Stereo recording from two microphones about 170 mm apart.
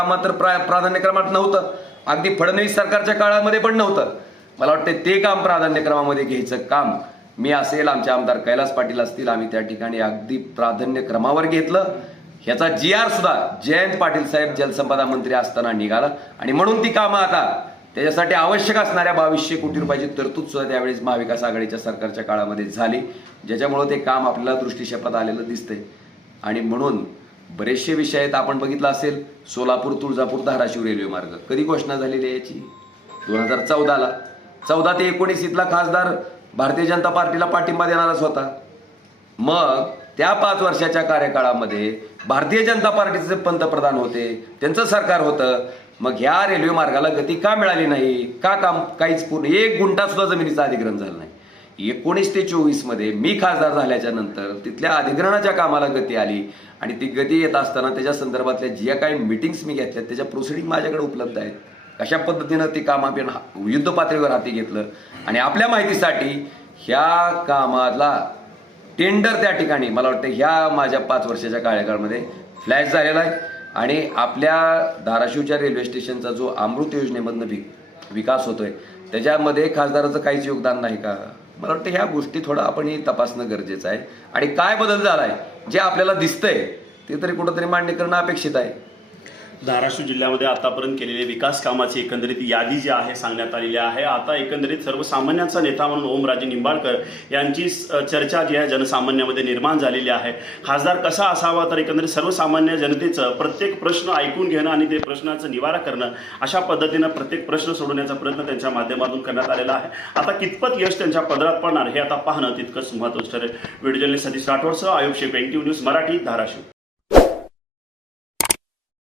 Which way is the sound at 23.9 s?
5° right (ahead or behind).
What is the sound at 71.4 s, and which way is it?
A man's voice, 5° right (ahead or behind).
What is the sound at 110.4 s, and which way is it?
A man's voice, 10° right (ahead or behind).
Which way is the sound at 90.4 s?
5° left (ahead or behind).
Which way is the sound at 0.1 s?
10° right (ahead or behind).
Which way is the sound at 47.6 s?
5° right (ahead or behind).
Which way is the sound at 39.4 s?
5° right (ahead or behind).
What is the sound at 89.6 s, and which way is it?
A man's voice, 60° left (ahead or behind).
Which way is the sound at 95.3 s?
10° right (ahead or behind).